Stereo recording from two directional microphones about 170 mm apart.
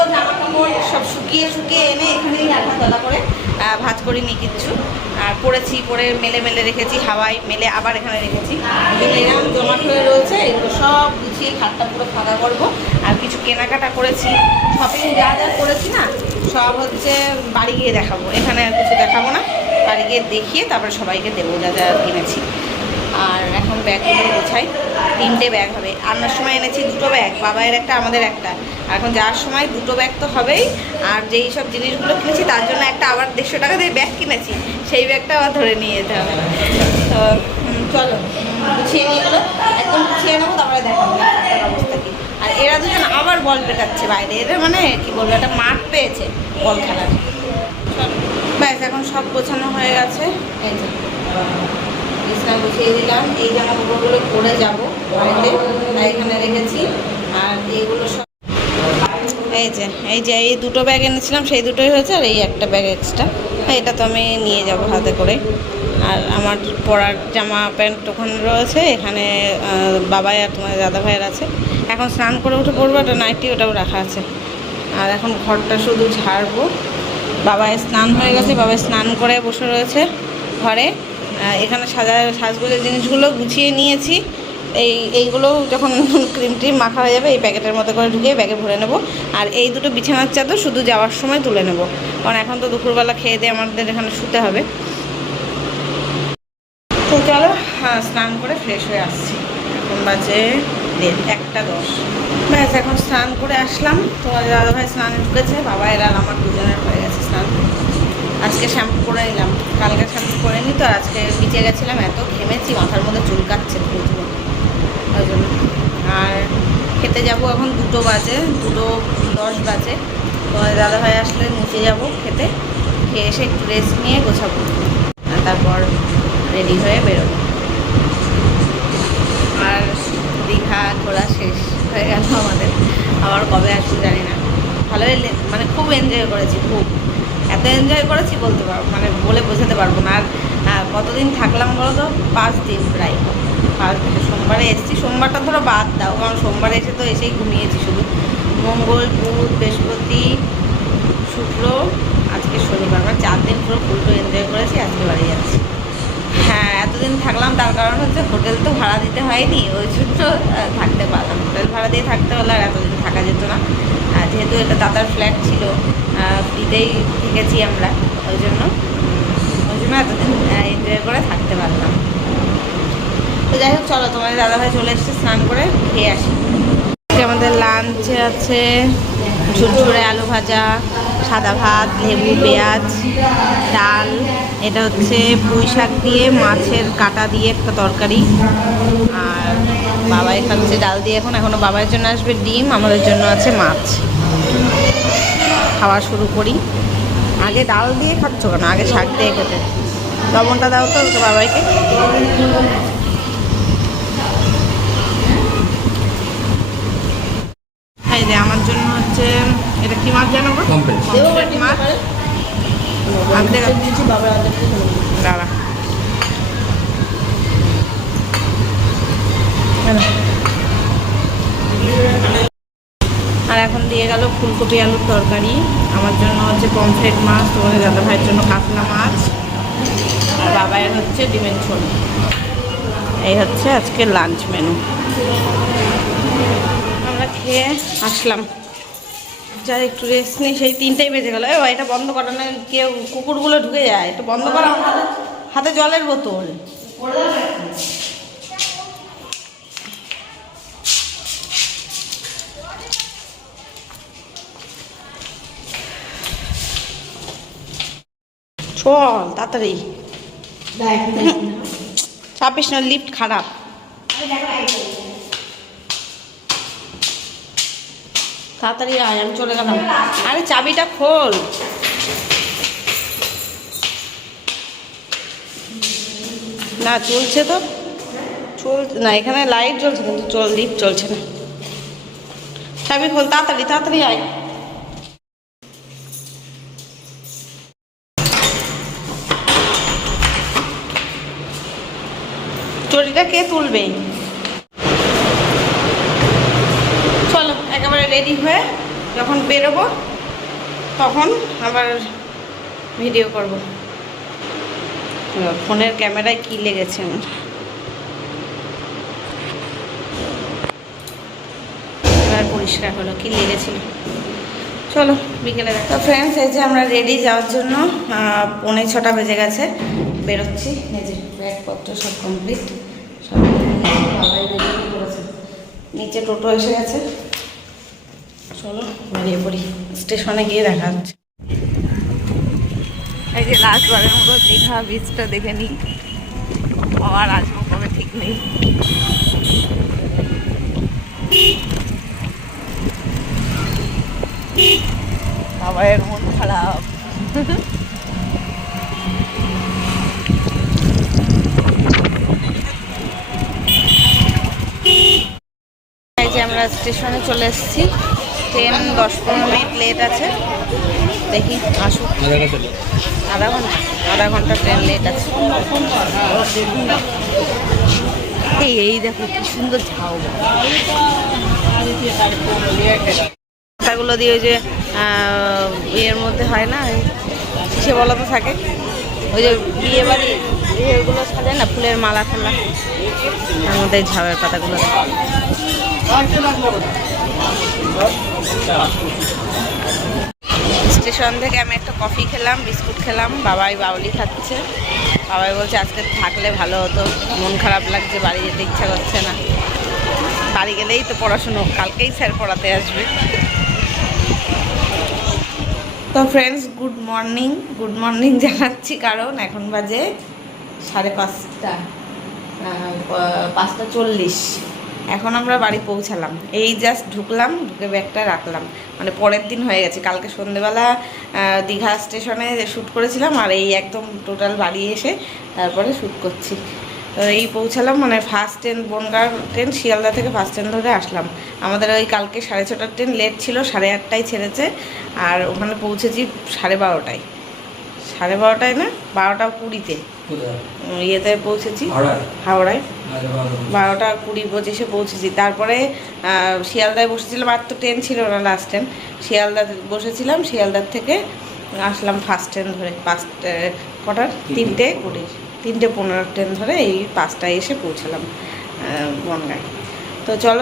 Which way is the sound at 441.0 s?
Centre (ahead or behind).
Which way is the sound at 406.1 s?
5° right (ahead or behind).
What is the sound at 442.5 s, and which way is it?
A woman's voice, centre (ahead or behind).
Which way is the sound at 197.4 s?
15° left (ahead or behind).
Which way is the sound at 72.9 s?
Centre (ahead or behind).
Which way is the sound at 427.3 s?
Centre (ahead or behind).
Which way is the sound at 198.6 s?
5° left (ahead or behind).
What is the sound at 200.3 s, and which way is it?
Speech, 15° left (ahead or behind).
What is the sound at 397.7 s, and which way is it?
A woman's voice, centre (ahead or behind).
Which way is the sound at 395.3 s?
Centre (ahead or behind).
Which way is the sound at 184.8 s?
Centre (ahead or behind).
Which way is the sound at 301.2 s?
Centre (ahead or behind).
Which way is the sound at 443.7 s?
Centre (ahead or behind).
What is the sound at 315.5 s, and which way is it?
A woman's voice, 5° right (ahead or behind).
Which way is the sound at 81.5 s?
10° left (ahead or behind).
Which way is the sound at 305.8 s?
Centre (ahead or behind).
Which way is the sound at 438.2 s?
Centre (ahead or behind).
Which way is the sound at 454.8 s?
5° right (ahead or behind).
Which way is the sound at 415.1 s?
5° left (ahead or behind).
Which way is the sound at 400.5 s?
Centre (ahead or behind).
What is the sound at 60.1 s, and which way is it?
Speech, 5° left (ahead or behind).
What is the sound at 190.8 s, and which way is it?
Speech, centre (ahead or behind).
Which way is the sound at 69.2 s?
5° left (ahead or behind).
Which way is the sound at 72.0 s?
10° right (ahead or behind).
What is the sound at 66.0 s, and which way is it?
Speech, centre (ahead or behind).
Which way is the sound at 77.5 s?
5° right (ahead or behind).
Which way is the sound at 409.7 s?
20° left (ahead or behind).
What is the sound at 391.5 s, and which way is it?
A woman's voice, 5° right (ahead or behind).